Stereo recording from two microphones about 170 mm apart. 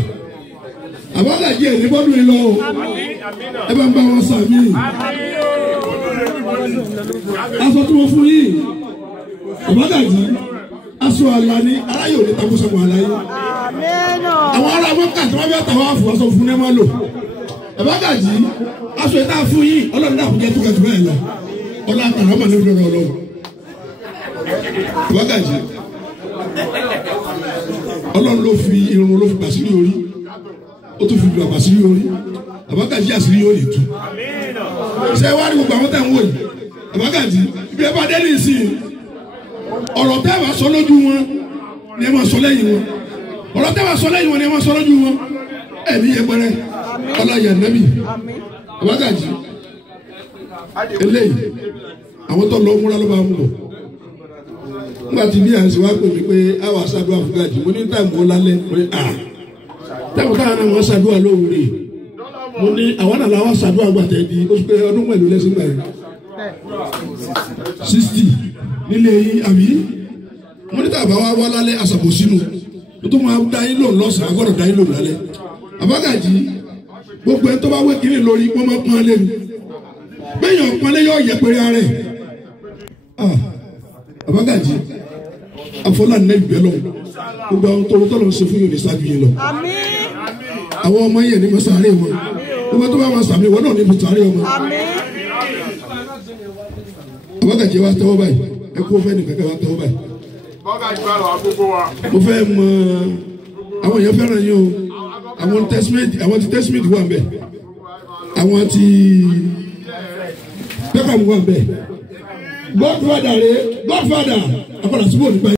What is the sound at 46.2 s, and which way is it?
A man's voice, centre (ahead or behind).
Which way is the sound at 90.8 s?
Centre (ahead or behind).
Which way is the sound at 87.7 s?
Centre (ahead or behind).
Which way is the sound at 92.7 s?
Centre (ahead or behind).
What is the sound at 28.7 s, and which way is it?
A man's voice, centre (ahead or behind).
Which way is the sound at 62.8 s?
Centre (ahead or behind).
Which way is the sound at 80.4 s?
Centre (ahead or behind).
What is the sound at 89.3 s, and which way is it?
A man's voice, 20° left (ahead or behind).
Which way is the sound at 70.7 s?
Centre (ahead or behind).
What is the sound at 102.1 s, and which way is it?
A man's voice, 5° right (ahead or behind).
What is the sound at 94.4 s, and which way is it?
A man's voice, 15° left (ahead or behind).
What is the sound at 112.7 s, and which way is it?
A man's voice, 10° right (ahead or behind).